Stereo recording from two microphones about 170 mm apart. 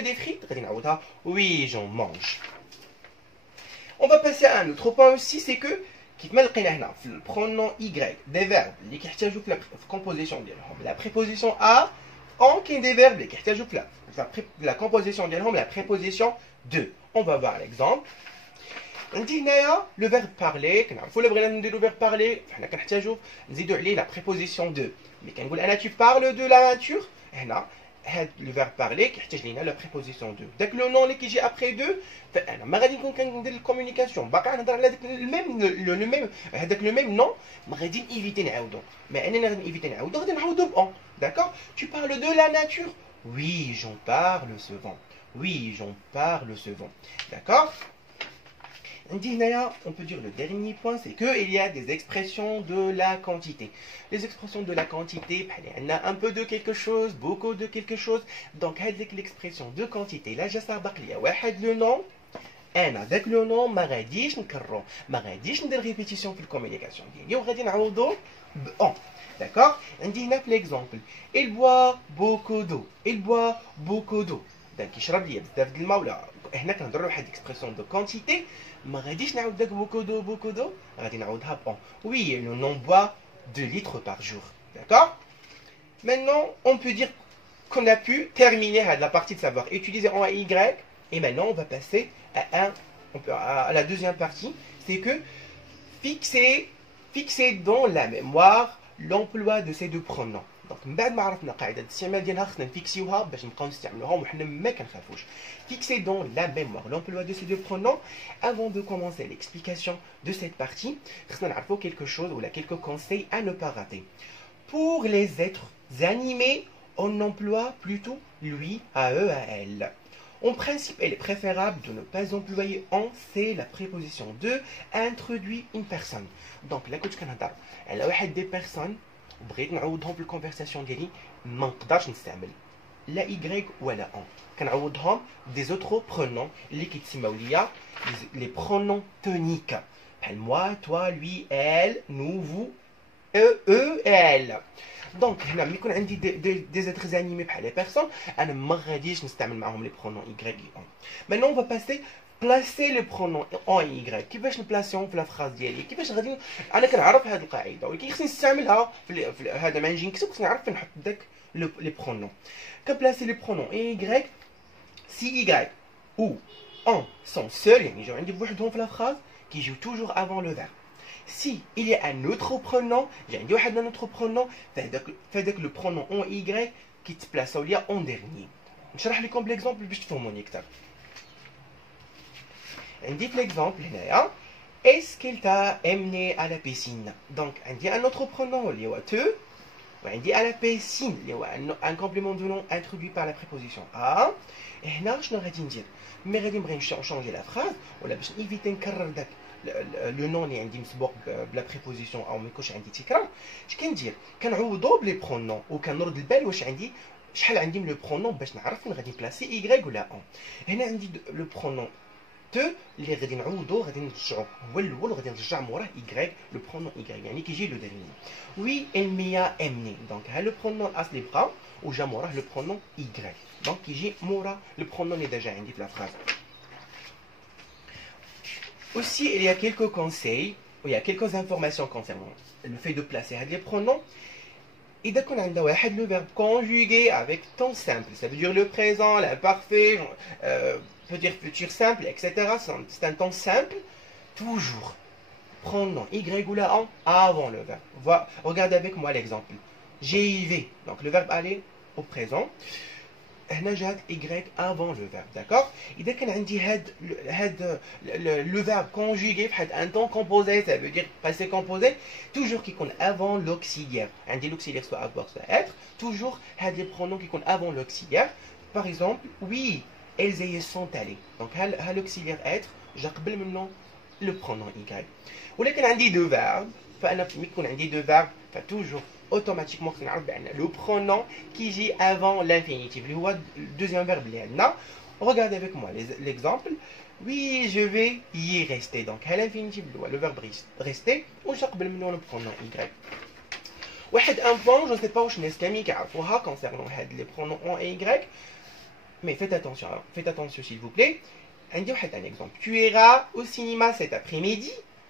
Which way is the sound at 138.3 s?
20° left (ahead or behind).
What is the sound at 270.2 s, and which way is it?
Speech, 25° left (ahead or behind).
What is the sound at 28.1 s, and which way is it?
Speech, 25° left (ahead or behind).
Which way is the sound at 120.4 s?
20° left (ahead or behind).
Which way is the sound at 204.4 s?
20° left (ahead or behind).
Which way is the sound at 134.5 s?
20° left (ahead or behind).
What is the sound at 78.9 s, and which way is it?
Speech, 25° left (ahead or behind).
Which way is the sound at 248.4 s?
25° left (ahead or behind).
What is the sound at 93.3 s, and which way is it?
Speech, 25° left (ahead or behind).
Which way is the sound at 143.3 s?
20° left (ahead or behind).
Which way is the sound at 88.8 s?
50° left (ahead or behind).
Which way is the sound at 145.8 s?
20° left (ahead or behind).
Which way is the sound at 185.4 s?
20° left (ahead or behind).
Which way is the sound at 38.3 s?
25° left (ahead or behind).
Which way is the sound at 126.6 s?
15° left (ahead or behind).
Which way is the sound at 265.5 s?
20° left (ahead or behind).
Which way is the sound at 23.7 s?
25° left (ahead or behind).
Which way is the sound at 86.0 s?
25° left (ahead or behind).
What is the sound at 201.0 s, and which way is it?
Speech, 25° left (ahead or behind).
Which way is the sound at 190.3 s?
20° left (ahead or behind).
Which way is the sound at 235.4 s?
25° left (ahead or behind).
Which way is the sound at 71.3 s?
20° left (ahead or behind).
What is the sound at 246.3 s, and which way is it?
Speech, 25° left (ahead or behind).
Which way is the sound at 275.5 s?
25° left (ahead or behind).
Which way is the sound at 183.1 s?
20° left (ahead or behind).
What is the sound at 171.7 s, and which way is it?
Speech, 15° left (ahead or behind).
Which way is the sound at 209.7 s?
20° left (ahead or behind).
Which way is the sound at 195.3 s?
30° left (ahead or behind).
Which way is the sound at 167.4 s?
15° left (ahead or behind).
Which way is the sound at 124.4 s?
15° left (ahead or behind).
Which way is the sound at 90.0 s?
25° left (ahead or behind).